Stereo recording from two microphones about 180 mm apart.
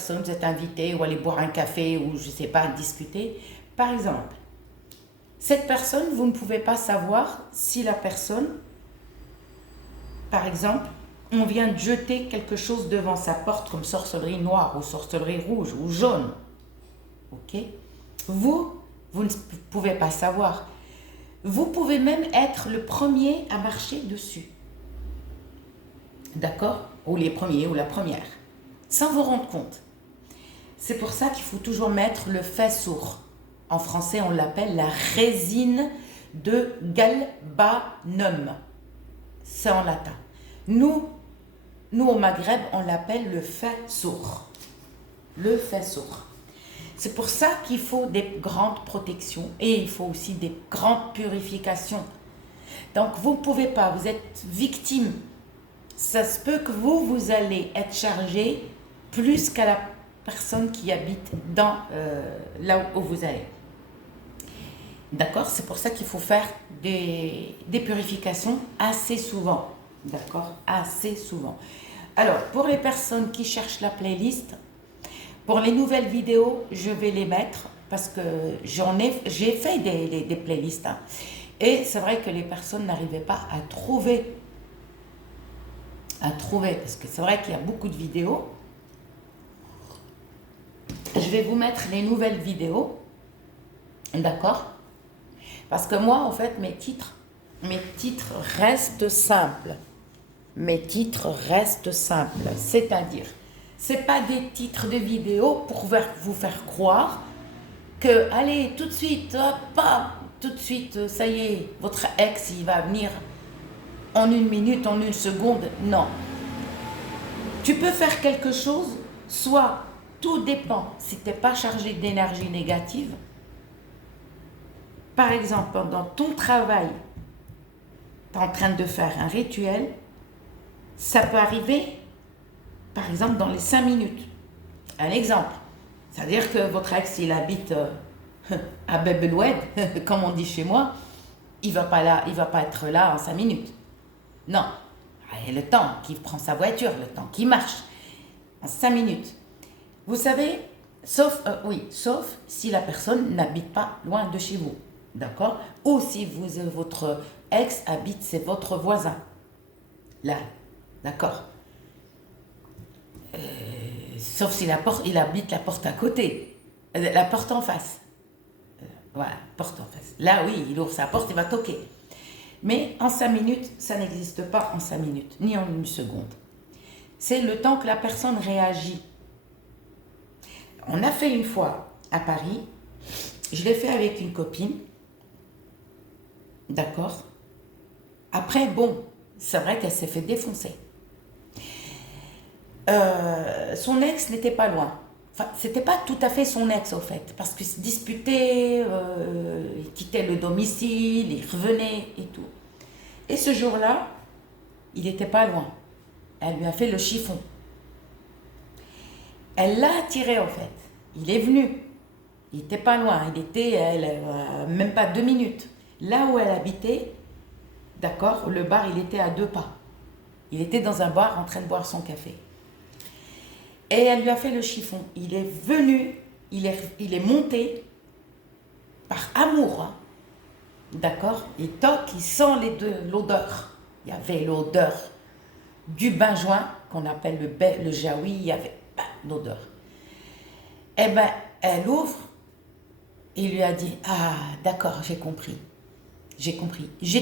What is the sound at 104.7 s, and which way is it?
A woman's voice, 35° right (ahead or behind).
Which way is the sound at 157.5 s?
30° right (ahead or behind).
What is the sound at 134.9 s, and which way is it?
Speech, 35° right (ahead or behind).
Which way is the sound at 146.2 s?
35° right (ahead or behind).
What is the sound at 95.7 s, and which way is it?
A woman's voice, 30° right (ahead or behind).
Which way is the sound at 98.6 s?
40° right (ahead or behind).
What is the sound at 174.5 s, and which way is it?
Speech, 35° right (ahead or behind).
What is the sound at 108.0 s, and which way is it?
A woman's voice, 35° right (ahead or behind).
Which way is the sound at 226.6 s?
30° right (ahead or behind).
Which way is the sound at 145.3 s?
35° right (ahead or behind).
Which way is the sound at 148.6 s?
35° right (ahead or behind).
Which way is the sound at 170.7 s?
35° right (ahead or behind).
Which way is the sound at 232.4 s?
35° right (ahead or behind).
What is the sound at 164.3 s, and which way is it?
Speech, 35° right (ahead or behind).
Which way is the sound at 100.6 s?
15° right (ahead or behind).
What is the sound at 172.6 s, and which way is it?
Speech, 35° right (ahead or behind).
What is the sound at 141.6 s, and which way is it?
Speech, 30° right (ahead or behind).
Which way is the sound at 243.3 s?
35° right (ahead or behind).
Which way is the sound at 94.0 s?
40° right (ahead or behind).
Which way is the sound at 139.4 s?
40° right (ahead or behind).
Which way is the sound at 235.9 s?
35° right (ahead or behind).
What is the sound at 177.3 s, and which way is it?
Speech, 35° right (ahead or behind).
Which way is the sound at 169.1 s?
30° right (ahead or behind).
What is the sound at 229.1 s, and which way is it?
Speech, 35° right (ahead or behind).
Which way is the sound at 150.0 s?
30° right (ahead or behind).